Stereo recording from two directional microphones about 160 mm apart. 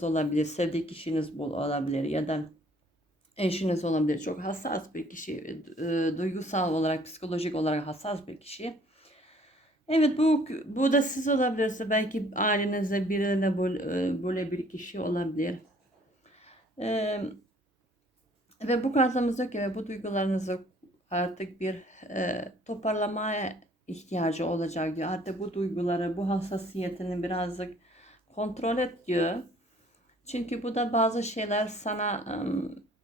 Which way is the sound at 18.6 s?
40° left (ahead or behind).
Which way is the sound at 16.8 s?
40° left (ahead or behind).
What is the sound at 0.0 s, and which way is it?
Speech, 45° left (ahead or behind).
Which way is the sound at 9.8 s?
40° left (ahead or behind).